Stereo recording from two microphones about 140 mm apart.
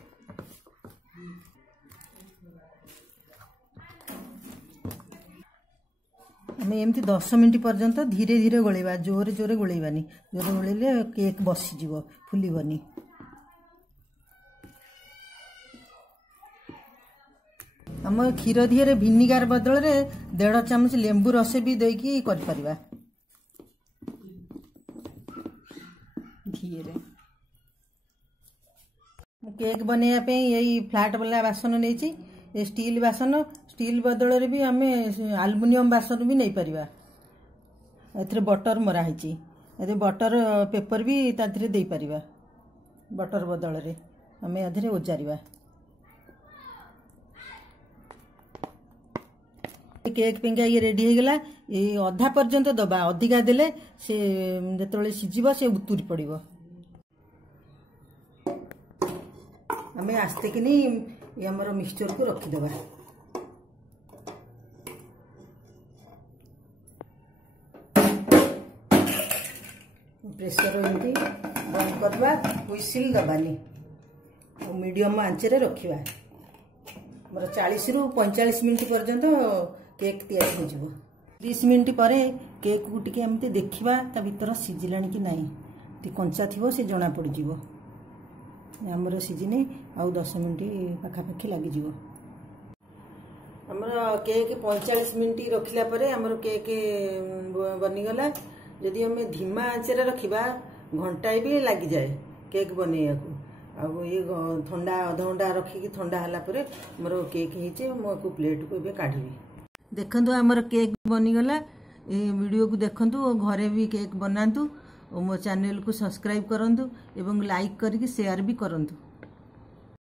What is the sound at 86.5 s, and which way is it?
A woman's voice, 65° right (ahead or behind).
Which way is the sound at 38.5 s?
45° right (ahead or behind).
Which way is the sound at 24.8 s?
5° right (ahead or behind).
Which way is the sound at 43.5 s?
45° right (ahead or behind).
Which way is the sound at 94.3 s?
50° right (ahead or behind).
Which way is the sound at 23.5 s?
Centre (ahead or behind).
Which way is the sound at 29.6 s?
35° right (ahead or behind).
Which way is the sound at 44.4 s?
35° right (ahead or behind).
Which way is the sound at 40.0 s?
30° right (ahead or behind).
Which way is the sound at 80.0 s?
90° right.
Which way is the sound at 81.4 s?
65° right (ahead or behind).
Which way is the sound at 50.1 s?
35° right (ahead or behind).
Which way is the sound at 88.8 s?
55° right (ahead or behind).